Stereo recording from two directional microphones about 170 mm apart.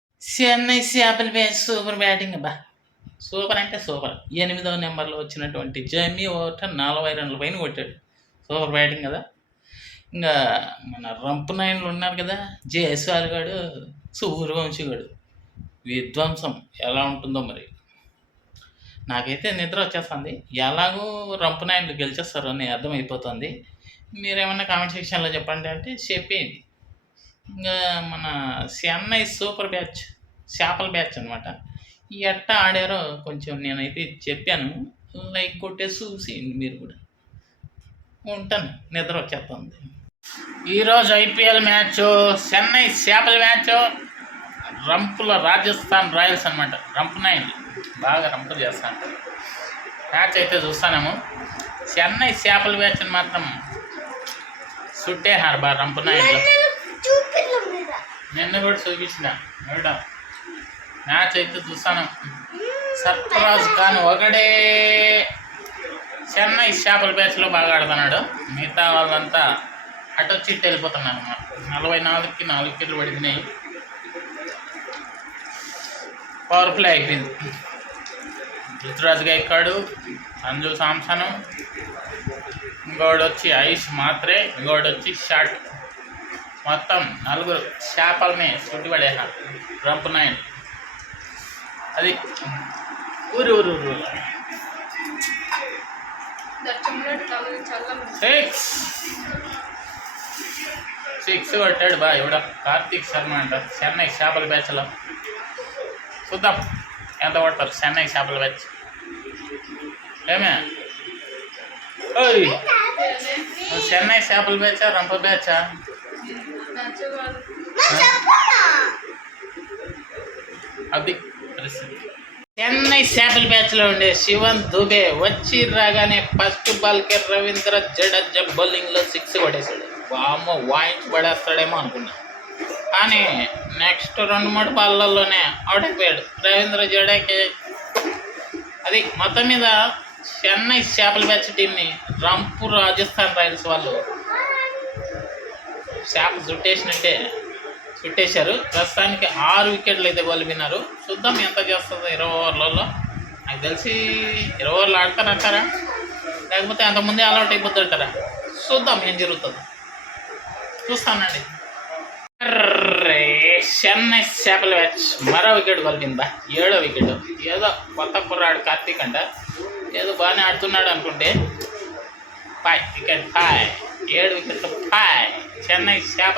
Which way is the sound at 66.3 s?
15° right (ahead or behind).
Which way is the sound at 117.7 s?
50° left (ahead or behind).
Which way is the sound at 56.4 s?
55° left (ahead or behind).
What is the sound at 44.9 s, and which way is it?
Speech, 10° right (ahead or behind).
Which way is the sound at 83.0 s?
10° right (ahead or behind).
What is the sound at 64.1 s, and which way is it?
Mantra, 35° right (ahead or behind).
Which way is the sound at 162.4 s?
5° left (ahead or behind).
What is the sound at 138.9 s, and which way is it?
A man's voice, 5° left (ahead or behind).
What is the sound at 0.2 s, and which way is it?
Speech, centre (ahead or behind).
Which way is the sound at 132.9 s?
5° left (ahead or behind).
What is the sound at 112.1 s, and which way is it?
A man's voice, 10° right (ahead or behind).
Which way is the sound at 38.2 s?
5° left (ahead or behind).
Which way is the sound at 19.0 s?
Centre (ahead or behind).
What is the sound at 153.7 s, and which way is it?
A man's voice, 10° left (ahead or behind).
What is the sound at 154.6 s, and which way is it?
A man's voice, 5° left (ahead or behind).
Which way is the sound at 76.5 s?
15° right (ahead or behind).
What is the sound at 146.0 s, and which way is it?
A man's voice, 10° left (ahead or behind).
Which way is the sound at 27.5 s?
Centre (ahead or behind).